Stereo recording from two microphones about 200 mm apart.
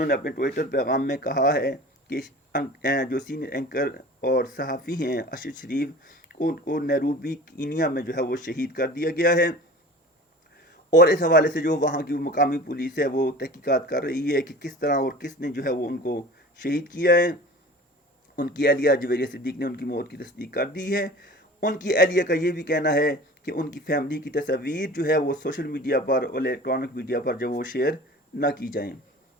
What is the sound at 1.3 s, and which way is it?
Speech, 60° left (ahead or behind).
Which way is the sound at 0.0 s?
50° left (ahead or behind).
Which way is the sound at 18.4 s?
55° left (ahead or behind).